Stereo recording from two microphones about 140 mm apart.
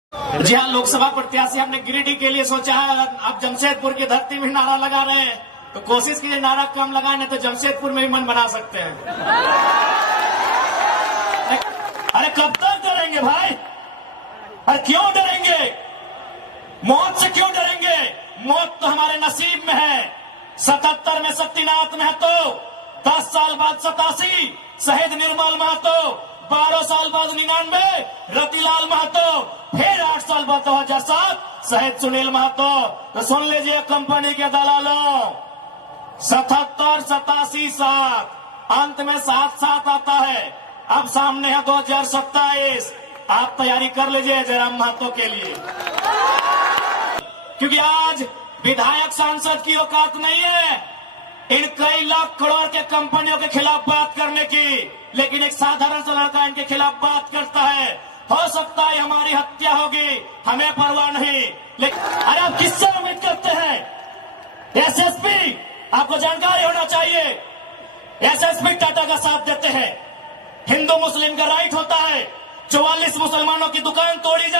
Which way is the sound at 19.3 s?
30° right (ahead or behind).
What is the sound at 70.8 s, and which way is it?
Speech, 30° right (ahead or behind).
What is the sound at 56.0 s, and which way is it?
Speech, 30° right (ahead or behind).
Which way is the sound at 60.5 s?
30° right (ahead or behind).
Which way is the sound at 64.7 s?
30° right (ahead or behind).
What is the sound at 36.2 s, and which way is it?
A man's voice, 30° right (ahead or behind).